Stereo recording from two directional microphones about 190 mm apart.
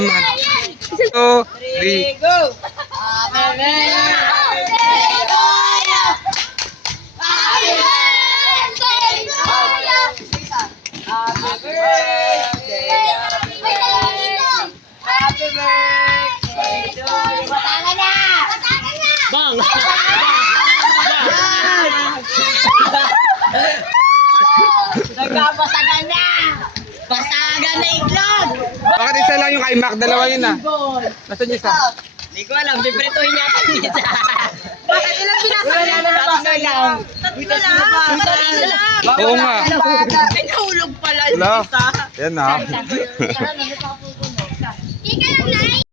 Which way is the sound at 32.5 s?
70° right (ahead or behind).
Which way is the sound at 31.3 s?
5° right (ahead or behind).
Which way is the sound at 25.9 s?
80° right.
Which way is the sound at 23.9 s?
75° right (ahead or behind).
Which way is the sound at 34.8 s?
15° right (ahead or behind).